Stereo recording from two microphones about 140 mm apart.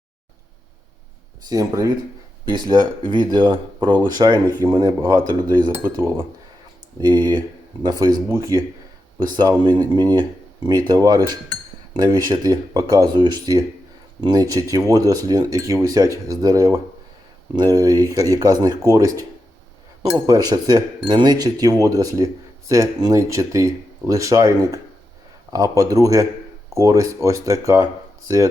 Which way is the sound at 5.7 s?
15° right (ahead or behind).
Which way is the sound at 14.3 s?
25° right (ahead or behind).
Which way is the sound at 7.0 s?
30° right (ahead or behind).